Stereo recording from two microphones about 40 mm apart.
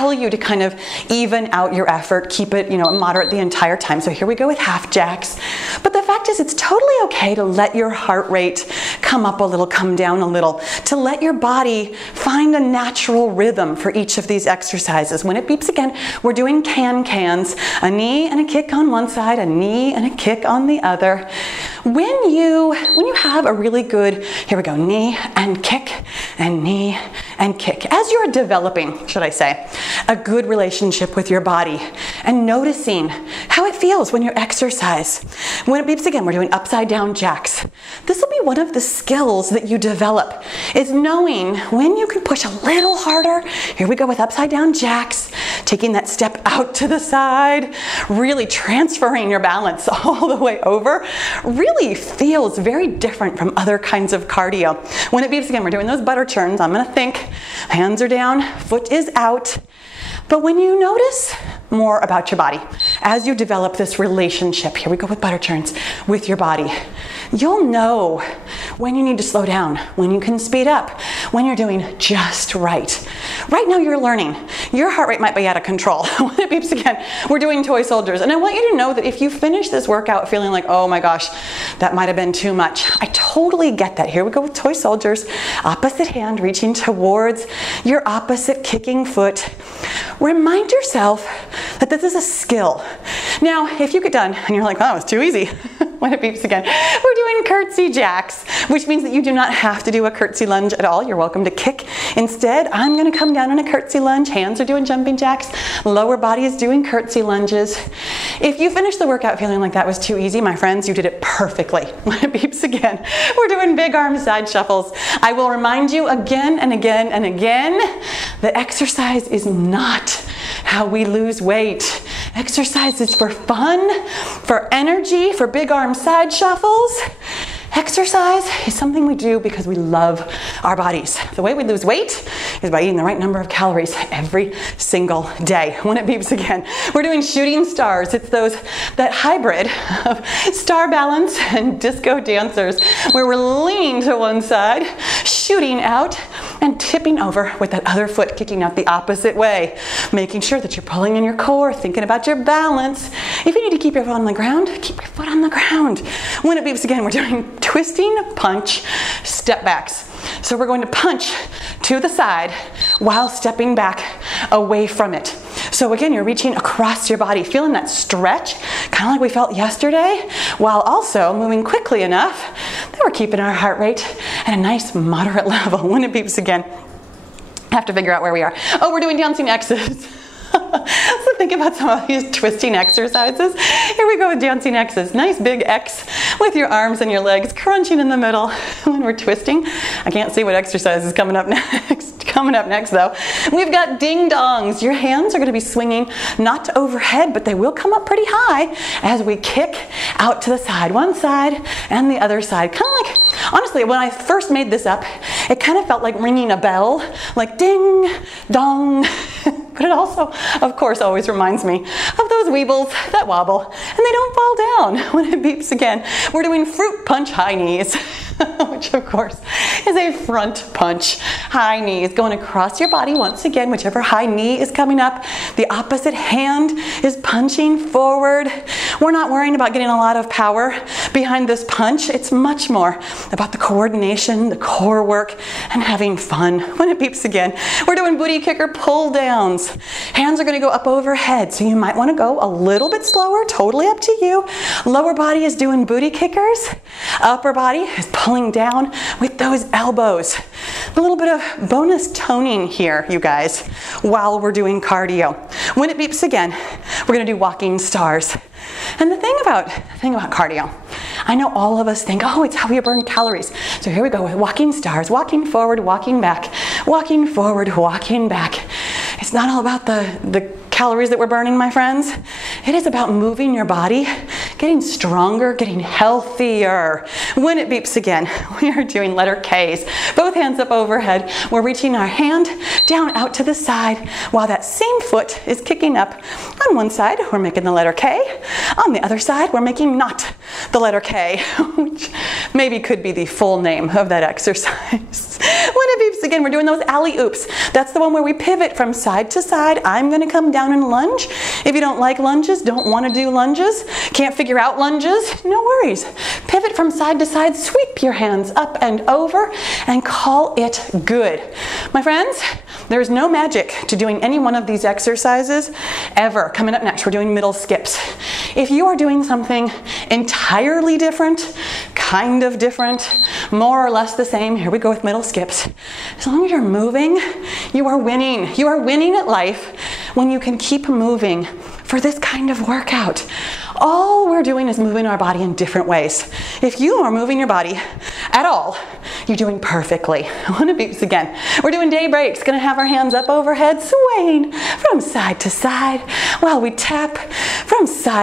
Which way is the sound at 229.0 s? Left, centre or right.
Centre.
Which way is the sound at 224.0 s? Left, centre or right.
Centre.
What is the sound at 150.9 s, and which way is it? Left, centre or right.
A woman's voice, centre.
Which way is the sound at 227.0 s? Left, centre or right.
Centre.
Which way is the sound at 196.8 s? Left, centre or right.
Centre.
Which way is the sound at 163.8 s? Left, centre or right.
Centre.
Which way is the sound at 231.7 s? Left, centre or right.
Centre.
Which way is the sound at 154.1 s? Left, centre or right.
Centre.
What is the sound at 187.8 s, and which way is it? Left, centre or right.
A woman's voice, centre.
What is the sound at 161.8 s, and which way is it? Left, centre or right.
A woman's voice, right.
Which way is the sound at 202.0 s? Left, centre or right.
Centre.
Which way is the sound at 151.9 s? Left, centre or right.
Centre.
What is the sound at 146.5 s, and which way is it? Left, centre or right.
Speech, centre.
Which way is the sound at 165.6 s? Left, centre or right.
Centre.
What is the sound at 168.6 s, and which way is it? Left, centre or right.
Speech, centre.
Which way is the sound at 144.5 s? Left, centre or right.
Centre.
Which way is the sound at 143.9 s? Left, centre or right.
Centre.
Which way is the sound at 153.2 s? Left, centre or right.
Centre.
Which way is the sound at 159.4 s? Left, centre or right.
Centre.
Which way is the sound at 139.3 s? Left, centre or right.
Centre.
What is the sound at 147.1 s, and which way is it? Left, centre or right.
Speech, centre.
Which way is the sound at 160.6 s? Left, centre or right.
Centre.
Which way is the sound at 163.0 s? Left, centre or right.
Centre.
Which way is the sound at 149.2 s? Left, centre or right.
Centre.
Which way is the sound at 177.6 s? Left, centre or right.
Centre.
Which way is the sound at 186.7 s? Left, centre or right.
Centre.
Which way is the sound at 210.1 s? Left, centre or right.
Centre.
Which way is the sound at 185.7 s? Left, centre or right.
Centre.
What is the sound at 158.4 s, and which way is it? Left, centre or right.
Speech, centre.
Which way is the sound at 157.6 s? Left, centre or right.
Centre.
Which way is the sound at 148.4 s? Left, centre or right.
Centre.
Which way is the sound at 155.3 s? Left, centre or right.
Right.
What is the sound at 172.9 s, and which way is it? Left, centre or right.
A woman's voice, centre.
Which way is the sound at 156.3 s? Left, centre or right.
Centre.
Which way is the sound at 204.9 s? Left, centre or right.
Centre.